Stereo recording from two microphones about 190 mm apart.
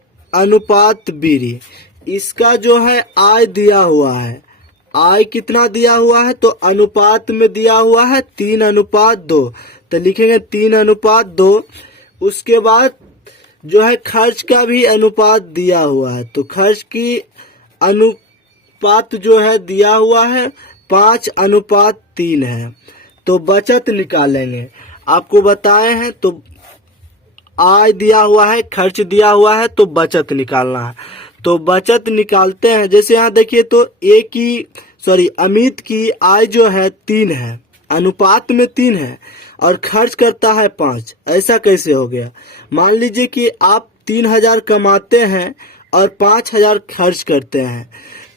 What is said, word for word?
अनुपात बीरी, इसका जो है आय दिया हुआ है, आय कितना दिया हुआ है तो अनुपात में दिया हुआ है तीन अनुपात दो, तो लिखेंगे तीन अनुपात दो। उसके बाद जो है खर्च का भी अनुपात दिया हुआ है, तो खर्च की अनुपात जो है दिया हुआ है पाँच अनुपात तीन है। तो बचत निकालेंगे, आपको बताए हैं, तो आय दिया हुआ है, खर्च दिया हुआ है, तो बचत निकालना है। तो बचत निकालते हैं। जैसे यहाँ देखिए तो ए की सॉरी अमित की आय जो है तीन है, अनुपात में तीन है, और खर्च करता है पाँच। ऐसा कैसे हो गया? मान लीजिए कि आप तीन हजार कमाते हैं और पाँच हजार खर्च करते हैं,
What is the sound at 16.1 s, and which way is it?
Speech, 55° left (ahead or behind).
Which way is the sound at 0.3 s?
55° left (ahead or behind).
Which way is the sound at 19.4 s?
60° left (ahead or behind).